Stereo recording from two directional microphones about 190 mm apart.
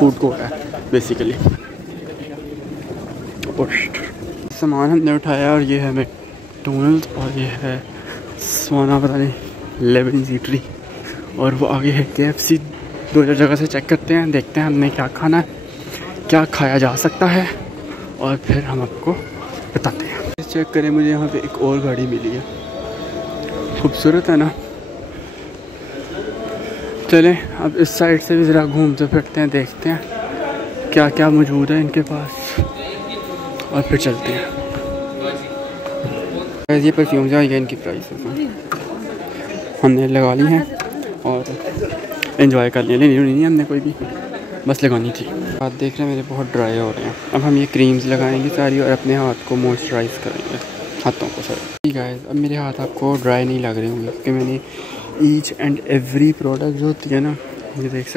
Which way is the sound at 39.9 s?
5° right (ahead or behind).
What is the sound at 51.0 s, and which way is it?
Speech, 5° right (ahead or behind).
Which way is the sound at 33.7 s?
Centre (ahead or behind).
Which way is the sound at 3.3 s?
10° right (ahead or behind).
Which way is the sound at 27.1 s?
5° left (ahead or behind).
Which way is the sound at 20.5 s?
10° right (ahead or behind).